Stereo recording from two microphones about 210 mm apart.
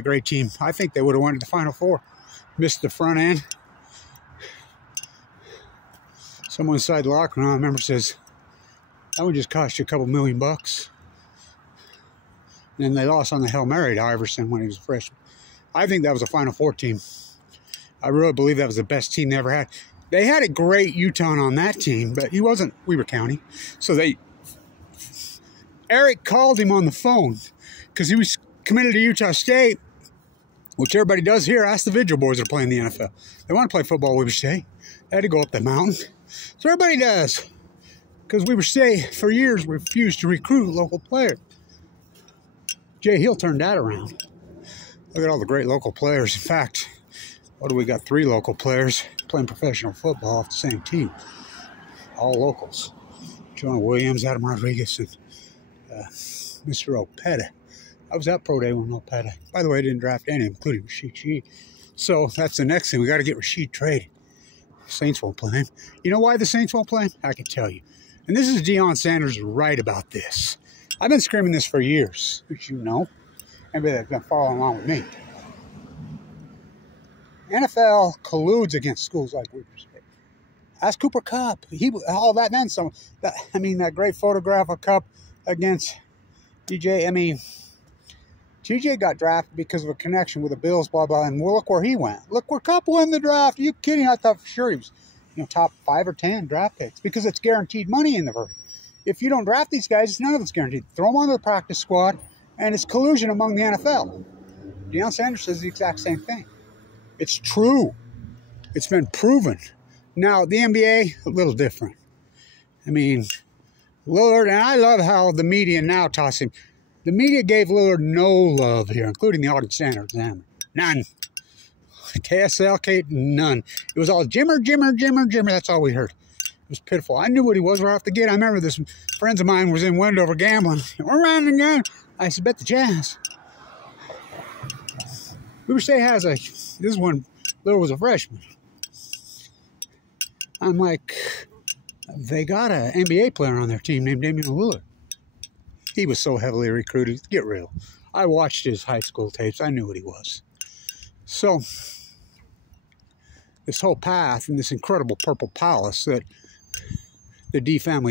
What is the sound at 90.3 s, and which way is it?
Speech, 35° left (ahead or behind).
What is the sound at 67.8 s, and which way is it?
Speech, 60° left (ahead or behind).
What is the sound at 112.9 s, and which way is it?
Speech, 60° left (ahead or behind).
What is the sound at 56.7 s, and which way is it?
Speech, 60° left (ahead or behind).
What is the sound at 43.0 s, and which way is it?
Speech, 60° left (ahead or behind).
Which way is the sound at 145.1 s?
10° left (ahead or behind).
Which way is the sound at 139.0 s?
60° left (ahead or behind).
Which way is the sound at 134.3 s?
45° right (ahead or behind).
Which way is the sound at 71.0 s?
45° left (ahead or behind).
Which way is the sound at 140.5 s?
65° left (ahead or behind).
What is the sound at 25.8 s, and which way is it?
Speech, 60° left (ahead or behind).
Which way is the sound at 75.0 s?
45° left (ahead or behind).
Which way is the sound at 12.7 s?
65° left (ahead or behind).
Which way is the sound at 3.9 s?
60° left (ahead or behind).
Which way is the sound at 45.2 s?
60° left (ahead or behind).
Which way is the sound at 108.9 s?
50° left (ahead or behind).